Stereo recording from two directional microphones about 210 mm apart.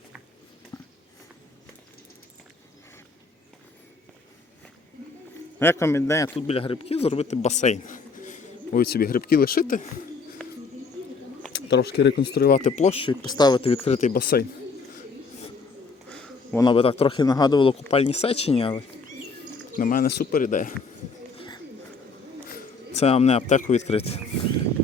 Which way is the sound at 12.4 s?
40° left (ahead or behind).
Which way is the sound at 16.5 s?
20° left (ahead or behind).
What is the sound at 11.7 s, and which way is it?
Speech, 55° left (ahead or behind).